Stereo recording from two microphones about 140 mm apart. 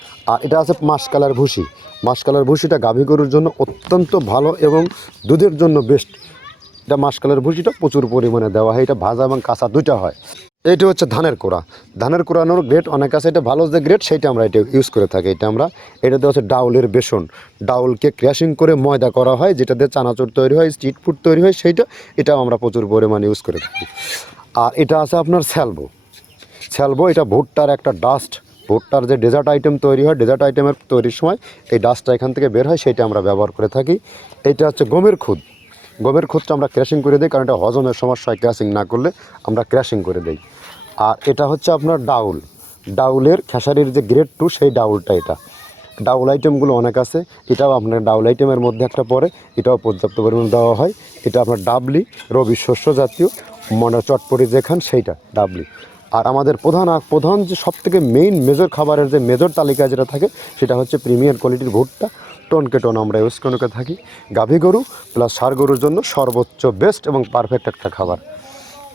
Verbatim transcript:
আর এটা আছে মাসকালার ভুসি। মাসকালার ভুসিটা গাভী গরুর জন্য অত্যন্ত ভালো এবং দুধের জন্য বেস্ট। এটা মাসকালার ভুসিটা প্রচুর পরিমাণে দেওয়া হয়, এটা ভাজা এবং কাঁচা দুইটা হয়। এইটা হচ্ছে ধানের কোড়া। ধানের কোড়ানোর গ্রেড অনেক আছে, এটা ভালো যে গ্রেড সেইটা আমরা এটা ইউজ করে থাকি। এটা আমরা এটাতে হচ্ছে ডাউলের বেসন, ডাউলকে ক্র্যাশিং করে ময়দা করা হয়, যেটাতে চানাচুর তৈরি হয়, স্ট্রিট ফুড তৈরি হয়, সেইটা এটাও আমরা প্রচুর পরিমাণে ইউজ করে থাকি। আর এটা আছে আপনার স্যালবো। স্যালবো এটা ভুট্টার একটা ডাস্ট, ভুট্টার যে ডেজার্ট আইটেম তৈরি হয়, ডেজার্ট আইটেমের তৈরির সময় এই ডাস্টটা এখান থেকে বের হয়, সেইটা আমরা ব্যবহার করে থাকি। এইটা হচ্ছে গমের খুদ। গমের খুদটা আমরা ক্র্যাশিং করে দিই, কারণ এটা হজমের সমস্যায় ক্র্যাশিং না করলে আমরা ক্র্যাশিং করে দিই। আর এটা হচ্ছে আপনার ডাউল, ডাউলের খেসারির যে গ্রেড টু সেই ডাউলটা। এটা ডাউল আইটেমগুলো অনেক আছে, এটাও আপনার ডাউল আইটেমের মধ্যে একটা পড়ে, এটাও পর্যাপ্ত পরিমাণ দেওয়া হয়। এটা আপনার ডাবলি, রবি শস্য জাতীয় মনে চটপটি যেখান সেইটা ডাবলি। আর আমাদের প্রধান প্রধান যে সবথেকে মেইন মেজর খাবারের যে মেজর তালিকা যেটা থাকে সেটা হচ্ছে প্রিমিয়ার কোয়ালিটির ভুট্টা, টনকে টন আমরা ইউজ করে থাকি। গাভী গরু প্লাস ষাঁড় গরুর জন্য সর্বোচ্চ বেস্ট এবং পারফেক্ট একটা খাবার।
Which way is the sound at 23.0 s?
5° left (ahead or behind).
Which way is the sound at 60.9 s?
30° left (ahead or behind).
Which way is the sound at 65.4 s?
10° left (ahead or behind).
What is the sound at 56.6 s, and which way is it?
Speech, 20° left (ahead or behind).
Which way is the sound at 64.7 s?
25° left (ahead or behind).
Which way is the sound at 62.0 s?
15° left (ahead or behind).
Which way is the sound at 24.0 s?
Centre (ahead or behind).